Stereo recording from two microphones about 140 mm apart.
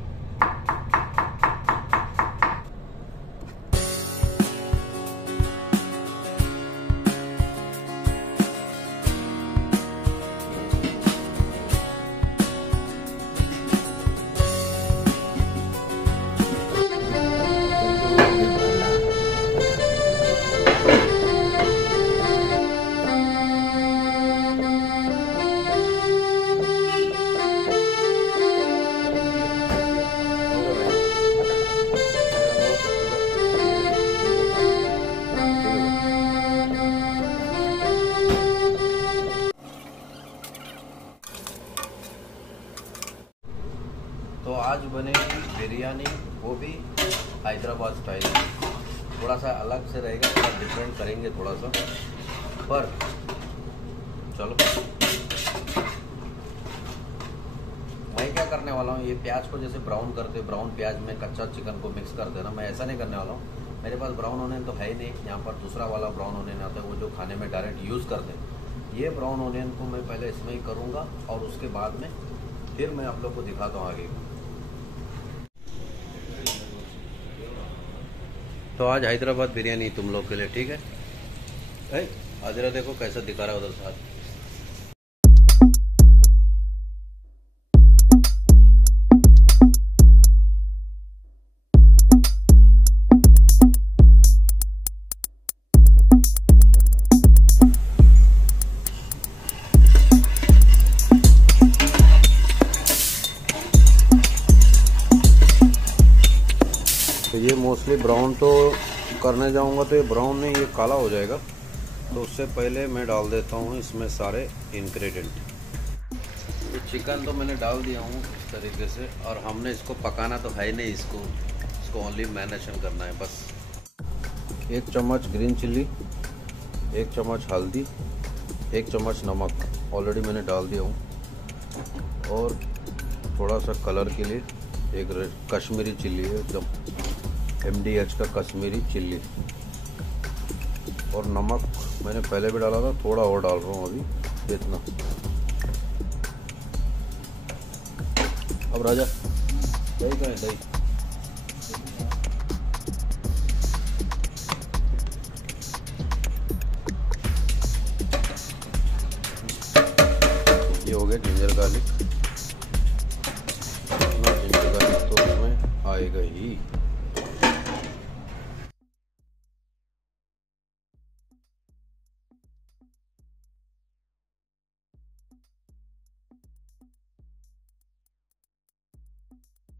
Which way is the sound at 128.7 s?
Centre (ahead or behind).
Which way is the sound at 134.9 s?
5° right (ahead or behind).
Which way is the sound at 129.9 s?
10° right (ahead or behind).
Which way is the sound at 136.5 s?
20° right (ahead or behind).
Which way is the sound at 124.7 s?
5° right (ahead or behind).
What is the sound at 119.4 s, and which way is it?
Speech, centre (ahead or behind).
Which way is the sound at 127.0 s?
5° right (ahead or behind).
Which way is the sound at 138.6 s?
15° right (ahead or behind).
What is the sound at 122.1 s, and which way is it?
Speech, centre (ahead or behind).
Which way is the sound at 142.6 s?
10° right (ahead or behind).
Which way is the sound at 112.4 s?
Centre (ahead or behind).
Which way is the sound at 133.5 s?
5° right (ahead or behind).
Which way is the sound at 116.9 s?
20° right (ahead or behind).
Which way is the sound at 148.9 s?
Centre (ahead or behind).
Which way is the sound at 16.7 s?
40° left (ahead or behind).